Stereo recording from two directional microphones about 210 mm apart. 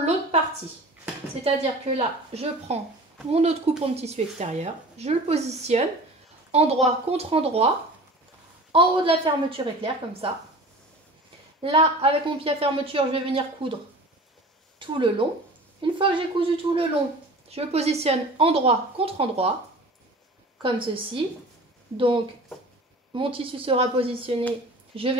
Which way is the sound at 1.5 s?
30° right (ahead or behind).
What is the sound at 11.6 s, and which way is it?
Speech, 25° right (ahead or behind).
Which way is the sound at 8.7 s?
25° right (ahead or behind).